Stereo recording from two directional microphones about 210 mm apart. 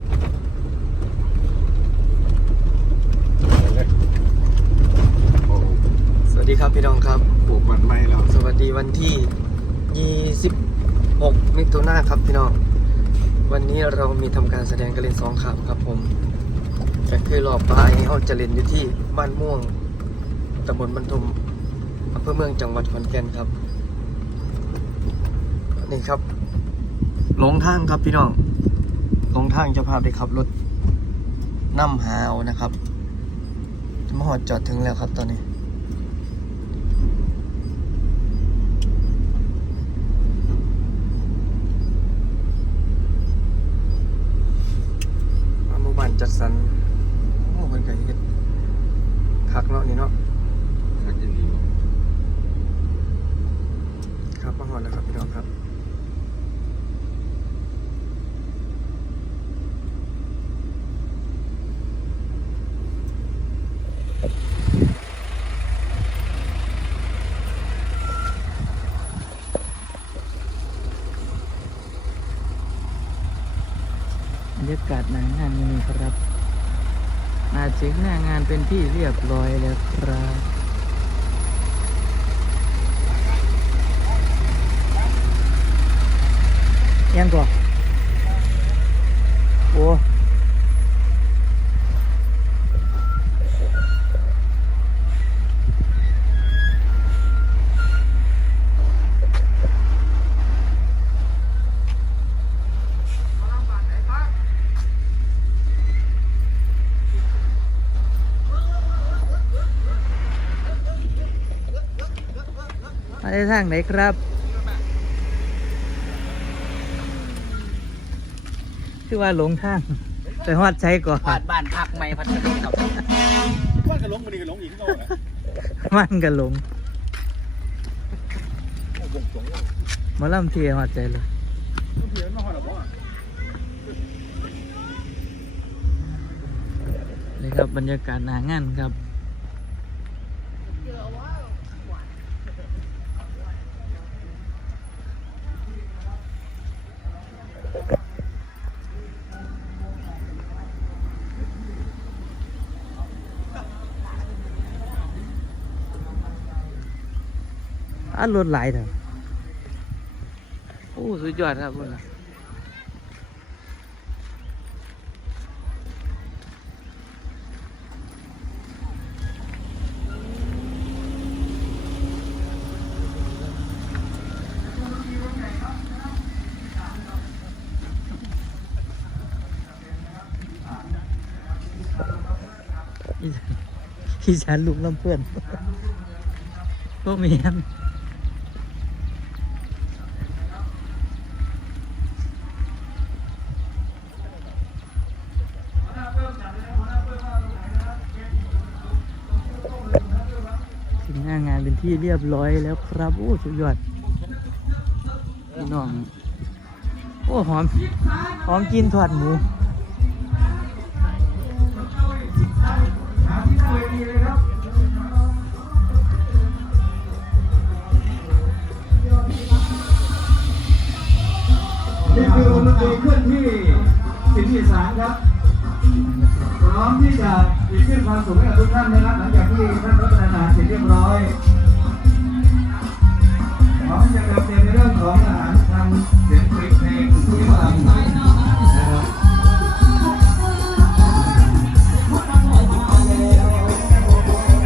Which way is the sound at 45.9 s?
10° right (ahead or behind).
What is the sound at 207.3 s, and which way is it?
Speech, centre (ahead or behind).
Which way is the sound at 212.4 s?
15° right (ahead or behind).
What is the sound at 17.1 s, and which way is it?
Speech, 25° right (ahead or behind).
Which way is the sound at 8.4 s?
20° right (ahead or behind).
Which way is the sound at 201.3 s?
5° right (ahead or behind).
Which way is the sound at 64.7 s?
15° left (ahead or behind).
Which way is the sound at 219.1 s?
Centre (ahead or behind).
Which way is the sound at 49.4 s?
15° right (ahead or behind).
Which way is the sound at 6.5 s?
Centre (ahead or behind).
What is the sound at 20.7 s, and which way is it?
Speech, 20° right (ahead or behind).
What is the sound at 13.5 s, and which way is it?
Speech, 20° right (ahead or behind).